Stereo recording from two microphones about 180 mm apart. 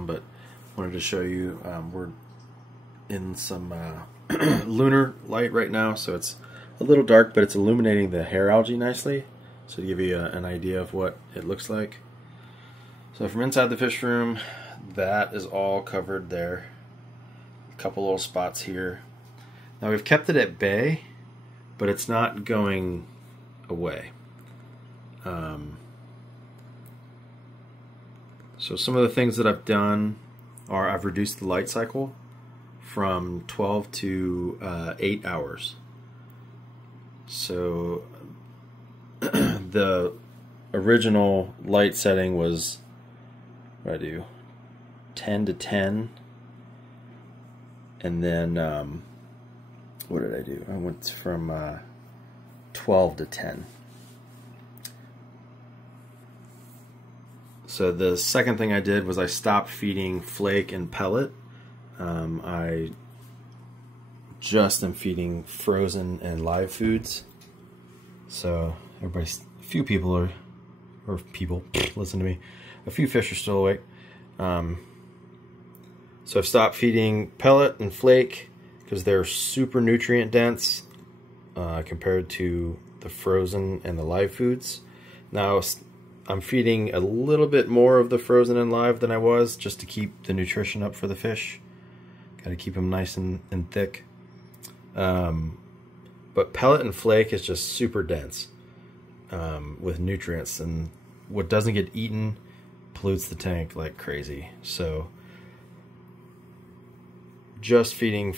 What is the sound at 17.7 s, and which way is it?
Speech, centre (ahead or behind).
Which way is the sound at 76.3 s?
Centre (ahead or behind).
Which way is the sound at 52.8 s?
20° left (ahead or behind).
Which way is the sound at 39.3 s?
5° right (ahead or behind).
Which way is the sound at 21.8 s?
Centre (ahead or behind).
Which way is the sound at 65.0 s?
35° right (ahead or behind).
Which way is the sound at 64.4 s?
30° right (ahead or behind).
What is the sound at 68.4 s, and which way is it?
Speech, 10° right (ahead or behind).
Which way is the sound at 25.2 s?
Centre (ahead or behind).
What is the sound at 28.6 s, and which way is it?
Speech, centre (ahead or behind).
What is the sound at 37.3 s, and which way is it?
Speech, centre (ahead or behind).